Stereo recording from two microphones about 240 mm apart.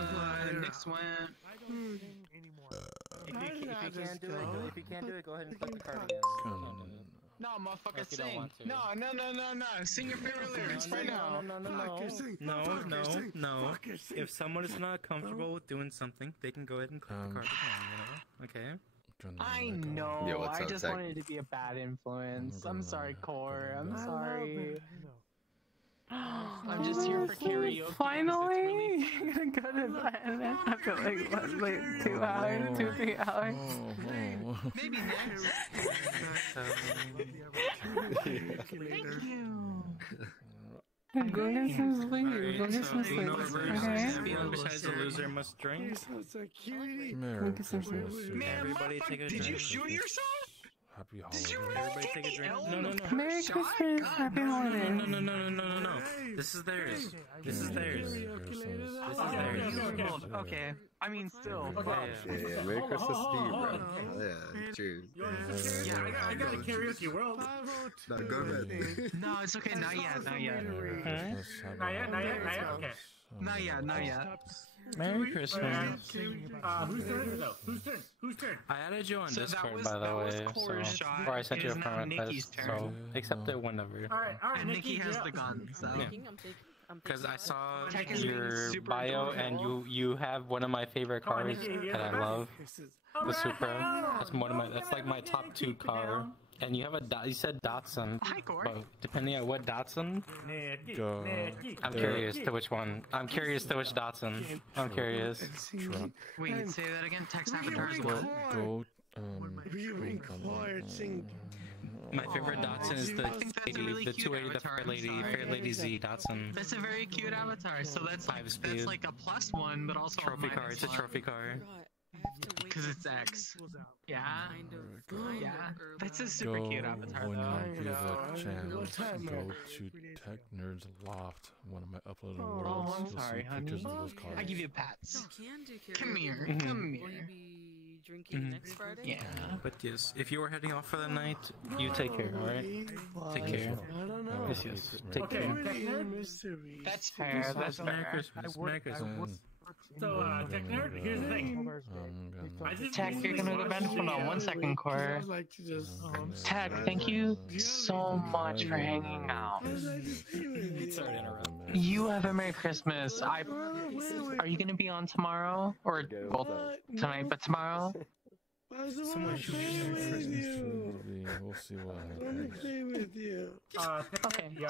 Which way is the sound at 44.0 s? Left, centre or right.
Right.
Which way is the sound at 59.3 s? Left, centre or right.
Left.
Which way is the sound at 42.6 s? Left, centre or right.
Right.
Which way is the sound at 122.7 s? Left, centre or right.
Right.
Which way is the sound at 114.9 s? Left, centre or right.
Left.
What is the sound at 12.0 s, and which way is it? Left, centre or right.
Speech, right.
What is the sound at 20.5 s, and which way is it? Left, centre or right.
Speech, centre.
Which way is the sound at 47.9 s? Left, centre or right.
Right.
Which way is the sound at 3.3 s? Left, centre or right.
Right.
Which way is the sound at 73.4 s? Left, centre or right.
Right.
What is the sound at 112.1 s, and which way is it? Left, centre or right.
Speech, left.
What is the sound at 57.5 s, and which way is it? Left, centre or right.
Speech, right.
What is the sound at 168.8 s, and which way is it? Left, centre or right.
A woman's voice, left.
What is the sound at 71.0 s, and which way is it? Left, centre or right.
Speech, centre.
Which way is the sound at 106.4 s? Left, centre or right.
Right.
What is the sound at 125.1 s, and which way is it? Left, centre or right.
Speech, right.